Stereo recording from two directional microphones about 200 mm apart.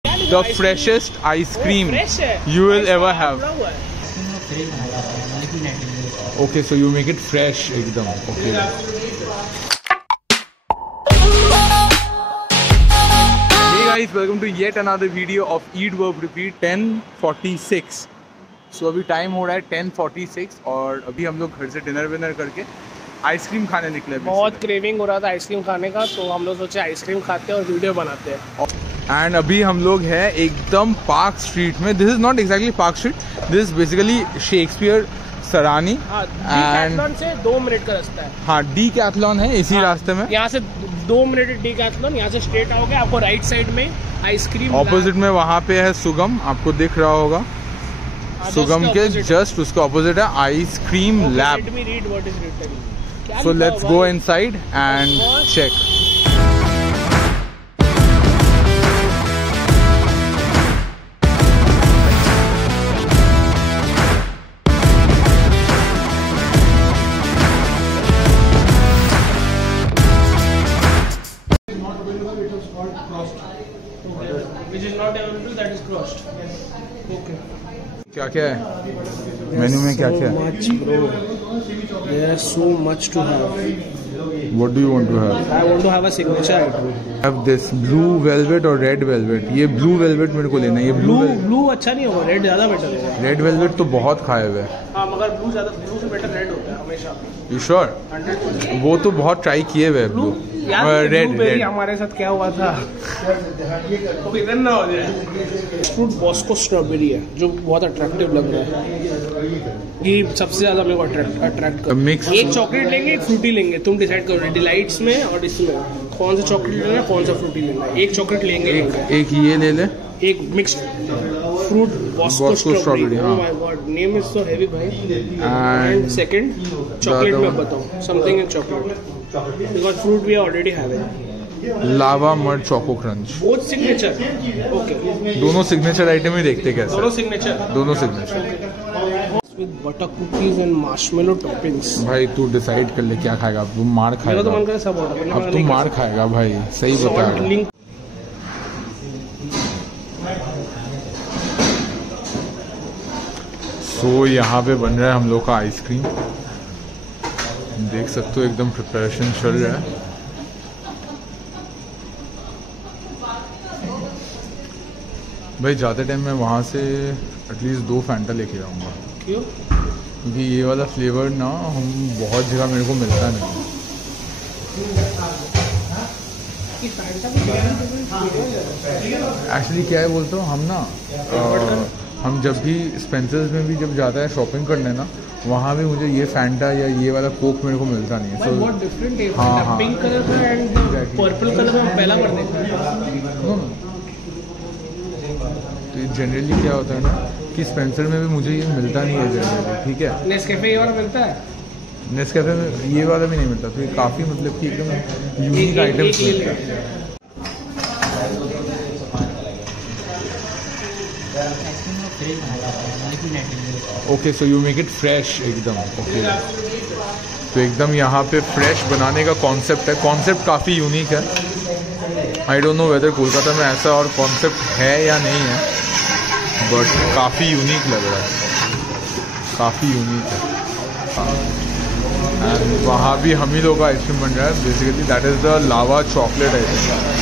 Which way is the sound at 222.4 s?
Centre (ahead or behind).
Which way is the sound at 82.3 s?
50° left (ahead or behind).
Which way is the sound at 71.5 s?
Centre (ahead or behind).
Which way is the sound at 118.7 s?
5° right (ahead or behind).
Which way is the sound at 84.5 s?
10° right (ahead or behind).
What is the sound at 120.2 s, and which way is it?
Speech, 50° right (ahead or behind).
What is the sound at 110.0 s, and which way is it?
Speech, 45° right (ahead or behind).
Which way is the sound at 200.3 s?
55° left (ahead or behind).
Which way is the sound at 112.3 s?
40° right (ahead or behind).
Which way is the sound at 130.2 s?
50° right (ahead or behind).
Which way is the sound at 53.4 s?
10° left (ahead or behind).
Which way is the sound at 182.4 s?
5° left (ahead or behind).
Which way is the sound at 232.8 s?
5° left (ahead or behind).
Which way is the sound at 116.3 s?
45° right (ahead or behind).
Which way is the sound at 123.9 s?
50° right (ahead or behind).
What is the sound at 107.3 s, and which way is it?
A man's voice, 40° right (ahead or behind).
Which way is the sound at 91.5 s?
50° left (ahead or behind).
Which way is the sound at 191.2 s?
50° left (ahead or behind).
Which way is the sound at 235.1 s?
5° left (ahead or behind).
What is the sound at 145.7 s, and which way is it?
A man's voice, 30° right (ahead or behind).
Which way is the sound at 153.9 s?
Centre (ahead or behind).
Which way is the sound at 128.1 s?
50° right (ahead or behind).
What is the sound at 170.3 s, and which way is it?
A man's voice, 5° right (ahead or behind).